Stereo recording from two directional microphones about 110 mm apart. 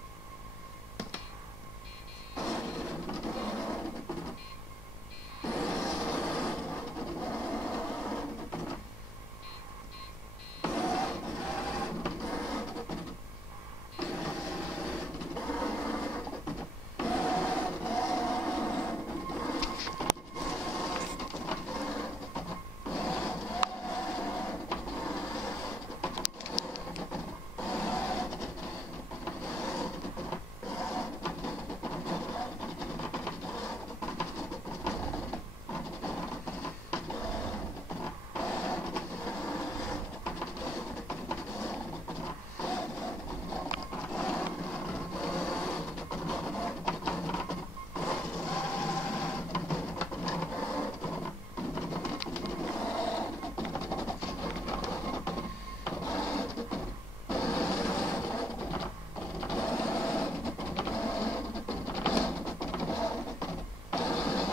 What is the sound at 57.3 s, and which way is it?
Music, 25° left (ahead or behind).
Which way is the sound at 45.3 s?
10° left (ahead or behind).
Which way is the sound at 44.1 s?
10° left (ahead or behind).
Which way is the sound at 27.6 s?
15° left (ahead or behind).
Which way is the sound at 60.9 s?
25° left (ahead or behind).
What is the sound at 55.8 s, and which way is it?
Printer, 25° left (ahead or behind).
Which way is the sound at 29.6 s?
20° left (ahead or behind).